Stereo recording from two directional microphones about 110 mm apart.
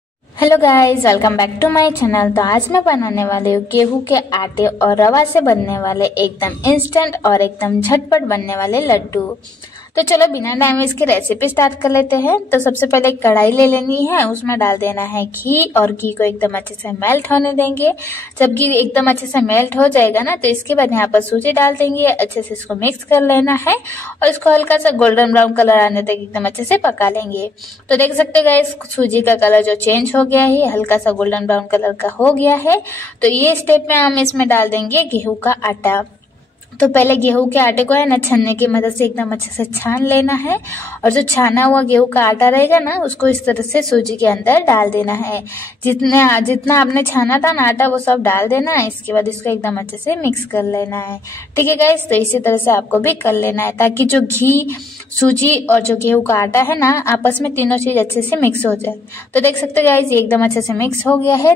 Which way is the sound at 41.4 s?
15° left (ahead or behind).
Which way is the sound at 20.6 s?
20° left (ahead or behind).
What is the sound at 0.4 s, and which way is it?
A woman's voice, 30° left (ahead or behind).